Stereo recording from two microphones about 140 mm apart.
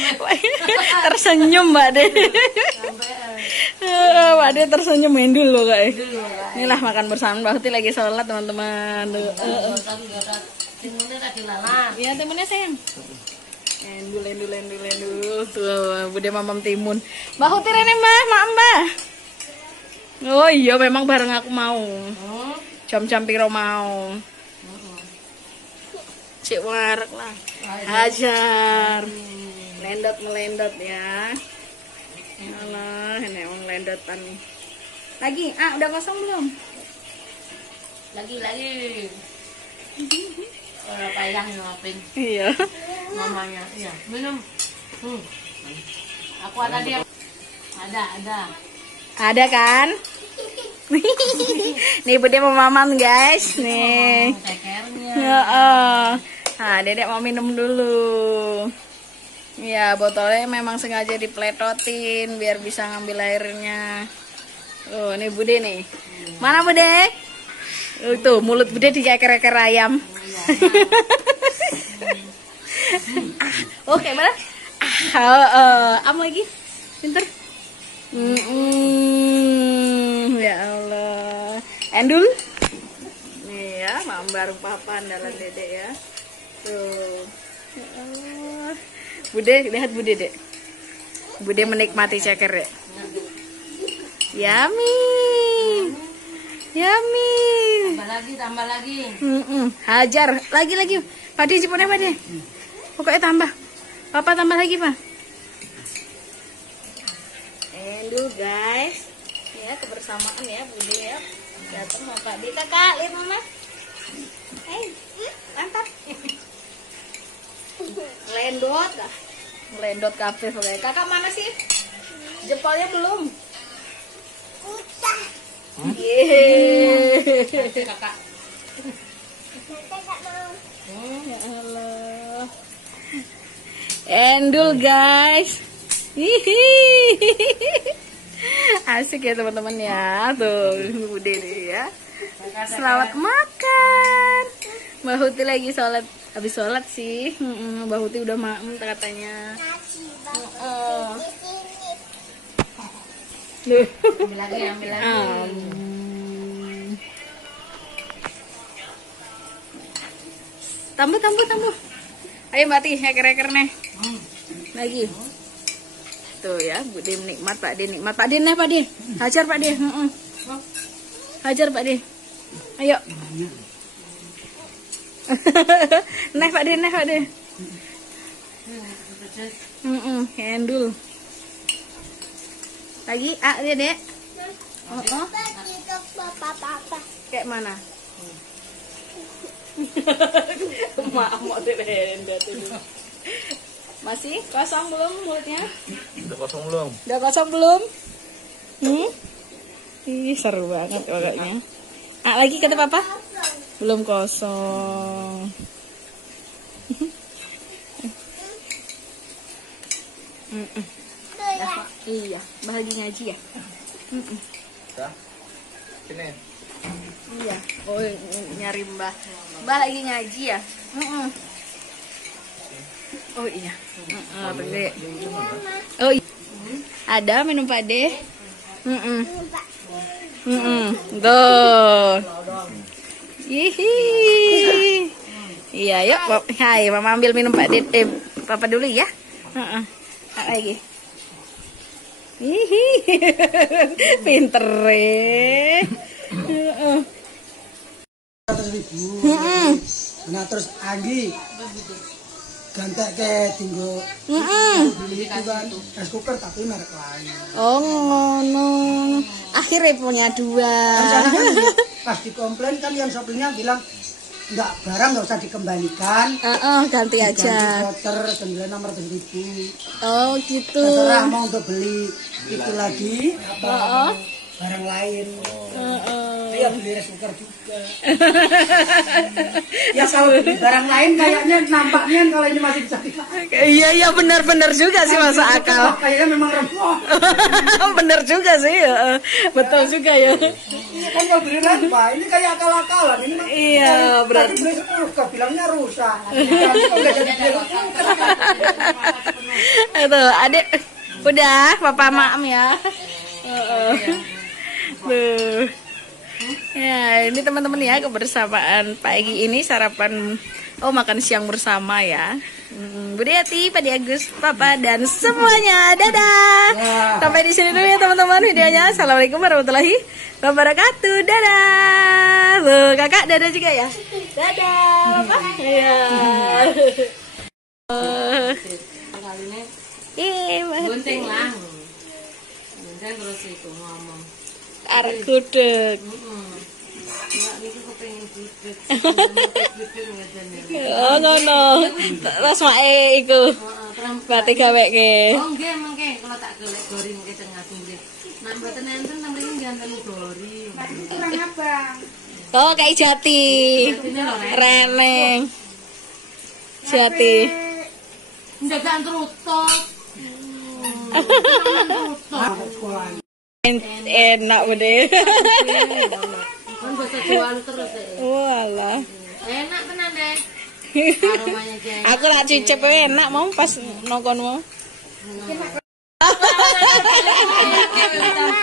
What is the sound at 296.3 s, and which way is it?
Speech, 90° left.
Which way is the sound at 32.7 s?
75° left (ahead or behind).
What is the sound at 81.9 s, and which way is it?
Dishes, 20° left (ahead or behind).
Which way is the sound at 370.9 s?
70° right (ahead or behind).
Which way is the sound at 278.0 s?
90° left.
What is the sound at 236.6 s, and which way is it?
Speech, 30° right (ahead or behind).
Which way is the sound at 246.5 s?
75° left (ahead or behind).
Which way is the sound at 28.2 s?
25° left (ahead or behind).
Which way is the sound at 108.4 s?
45° left (ahead or behind).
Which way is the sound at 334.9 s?
45° right (ahead or behind).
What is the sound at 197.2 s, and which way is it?
A woman's voice, 35° right (ahead or behind).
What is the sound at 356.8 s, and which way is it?
Speech, 60° right (ahead or behind).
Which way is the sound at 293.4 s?
90° left.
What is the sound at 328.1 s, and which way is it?
Speech, 20° right (ahead or behind).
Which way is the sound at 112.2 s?
40° left (ahead or behind).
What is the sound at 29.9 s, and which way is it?
Speech, 70° left (ahead or behind).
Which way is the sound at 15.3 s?
Centre (ahead or behind).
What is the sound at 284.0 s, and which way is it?
Speech, 25° right (ahead or behind).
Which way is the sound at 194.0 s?
40° left (ahead or behind).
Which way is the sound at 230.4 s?
30° right (ahead or behind).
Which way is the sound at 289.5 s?
35° left (ahead or behind).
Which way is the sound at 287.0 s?
30° right (ahead or behind).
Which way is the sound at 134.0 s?
35° right (ahead or behind).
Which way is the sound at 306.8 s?
30° right (ahead or behind).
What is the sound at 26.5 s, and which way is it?
Speech, 5° left (ahead or behind).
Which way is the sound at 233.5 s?
40° right (ahead or behind).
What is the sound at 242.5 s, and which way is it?
Speech, 55° left (ahead or behind).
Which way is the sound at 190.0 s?
50° left (ahead or behind).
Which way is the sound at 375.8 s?
35° right (ahead or behind).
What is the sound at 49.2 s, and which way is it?
Speech, 10° right (ahead or behind).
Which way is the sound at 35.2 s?
90° left.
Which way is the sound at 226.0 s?
30° right (ahead or behind).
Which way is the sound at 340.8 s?
50° right (ahead or behind).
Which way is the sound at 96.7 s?
25° right (ahead or behind).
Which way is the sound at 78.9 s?
75° left (ahead or behind).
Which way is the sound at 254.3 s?
30° right (ahead or behind).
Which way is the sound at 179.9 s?
10° right (ahead or behind).